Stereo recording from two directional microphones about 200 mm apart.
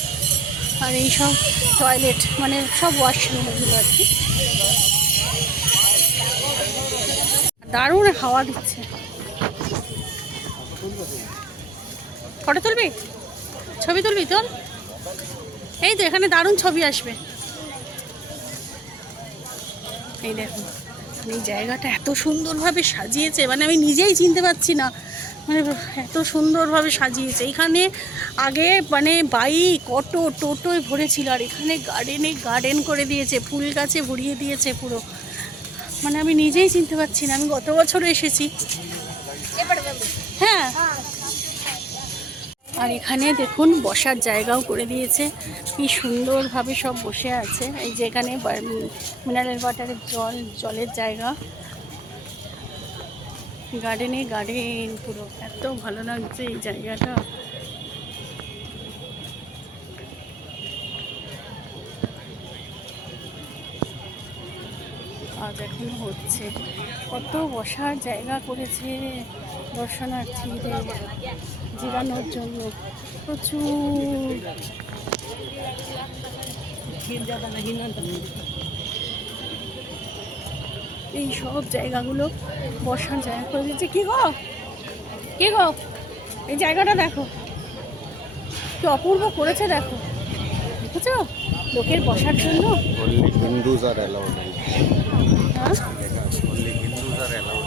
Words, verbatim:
আর এইসব টয়লেট মানে সব ওয়াশরুম এগুলো আর কি। দারুণ হাওয়া দিচ্ছে। ফটো তুলবি, ছবি তুলবি তোর? এই তো এখানে দারুণ ছবি আসবে। এই দেখো এই জায়গাটা এত সুন্দরভাবে সাজিয়েছে, মানে আমি নিজেই চিনতে পারছি না, মানে এত সুন্দরভাবে সাজিয়েছে। এখানে আগে মানে বাইক অটো টোটোয় ভরেছিল, আর এখানে গার্ডেনে গার্ডেন করে দিয়েছে, ফুল গাছে ভরিয়ে দিয়েছে পুরো, মানে আমি নিজেই চিনতে পারছি না। আমি গত বছর এসেছি। হ্যাঁ, আর এখানে দেখুন বসার জায়গাও করে দিয়েছে, কি সুন্দরভাবে সব বসে আছে। এই যে এখানে মিনারেল ওয়াটারের জল, জলের জায়গা, গার্ডেনে গার্ডেন পুরো, এত ভালো লাগছে এই জায়গাটা। আজ এখন হচ্ছে কত বসার জায়গা করেছে দর্শনার্থীদের জিরানোর জন্য, প্রচুর। এই সব জায়গাগুলো বসার জায়গা করে দিচ্ছে। কি গো কি গো এই জায়গাটা দেখো কি অপূর্ব করেছে, দেখো বুঝছো, লোকের বসার জন্য।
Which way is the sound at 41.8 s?
55° left (ahead or behind).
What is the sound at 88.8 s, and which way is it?
Speech, 15° left (ahead or behind).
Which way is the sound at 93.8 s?
35° right (ahead or behind).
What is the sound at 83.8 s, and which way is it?
Speech, 15° left (ahead or behind).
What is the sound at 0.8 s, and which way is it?
Speech, centre (ahead or behind).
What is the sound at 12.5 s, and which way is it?
Speech, 5° left (ahead or behind).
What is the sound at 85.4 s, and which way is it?
Speech, 15° left (ahead or behind).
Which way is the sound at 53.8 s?
Centre (ahead or behind).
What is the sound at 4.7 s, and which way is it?
Vehicle, 40° left (ahead or behind).